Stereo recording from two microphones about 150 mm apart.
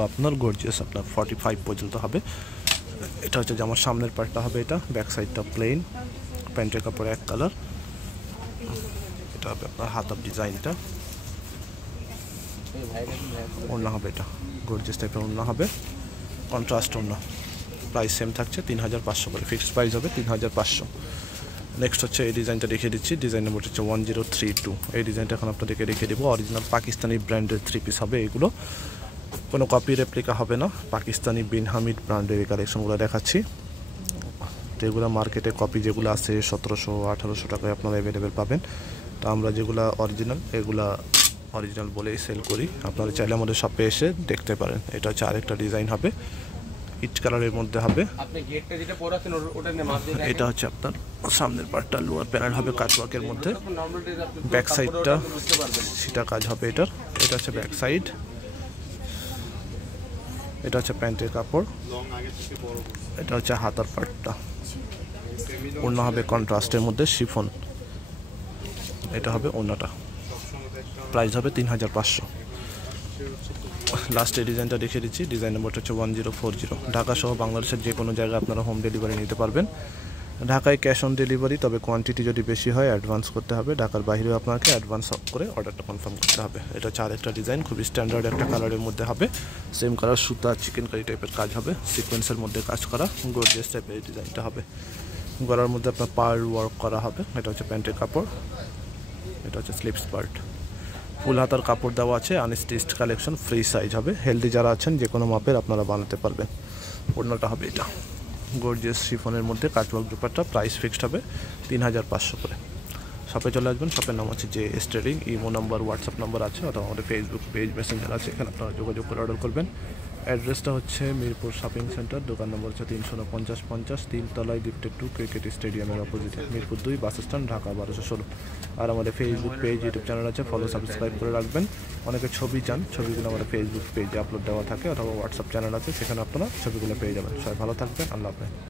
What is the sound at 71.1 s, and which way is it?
Speech, 5° right (ahead or behind).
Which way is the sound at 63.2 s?
15° right (ahead or behind).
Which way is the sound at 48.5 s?
15° right (ahead or behind).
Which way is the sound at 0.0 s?
5° right (ahead or behind).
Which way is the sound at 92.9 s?
5° left (ahead or behind).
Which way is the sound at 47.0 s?
5° right (ahead or behind).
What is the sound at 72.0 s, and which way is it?
Speech, 20° right (ahead or behind).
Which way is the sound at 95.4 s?
15° right (ahead or behind).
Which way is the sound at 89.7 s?
30° right (ahead or behind).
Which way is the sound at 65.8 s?
5° right (ahead or behind).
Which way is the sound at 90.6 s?
15° right (ahead or behind).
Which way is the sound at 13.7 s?
10° right (ahead or behind).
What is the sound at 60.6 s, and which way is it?
A man's voice, 15° right (ahead or behind).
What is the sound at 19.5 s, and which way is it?
Speech, 15° right (ahead or behind).